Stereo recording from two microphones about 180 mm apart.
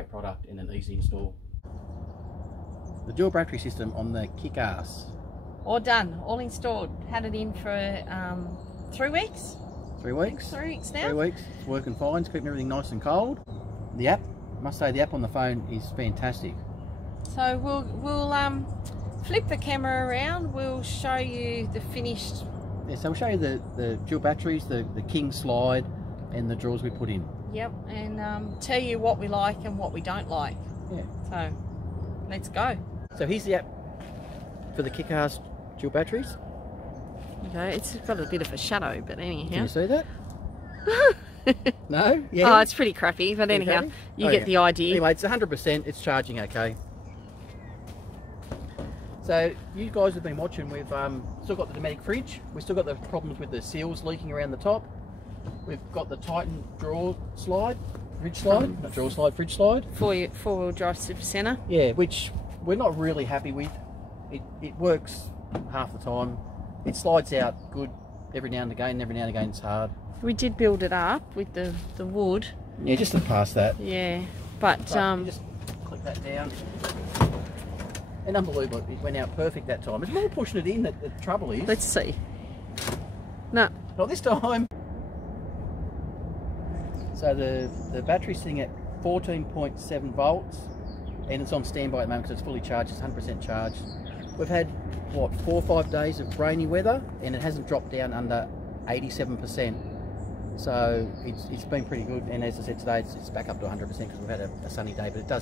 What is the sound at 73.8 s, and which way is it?
Speech, 5° right (ahead or behind).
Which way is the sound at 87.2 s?
10° left (ahead or behind).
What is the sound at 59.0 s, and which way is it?
Speech, 35° right (ahead or behind).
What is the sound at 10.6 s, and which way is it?
Speech, 5° left (ahead or behind).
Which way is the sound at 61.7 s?
35° right (ahead or behind).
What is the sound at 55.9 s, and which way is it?
Speech, centre (ahead or behind).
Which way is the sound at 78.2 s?
20° right (ahead or behind).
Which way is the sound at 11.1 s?
15° right (ahead or behind).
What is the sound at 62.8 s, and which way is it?
Speech, 15° right (ahead or behind).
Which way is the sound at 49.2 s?
5° right (ahead or behind).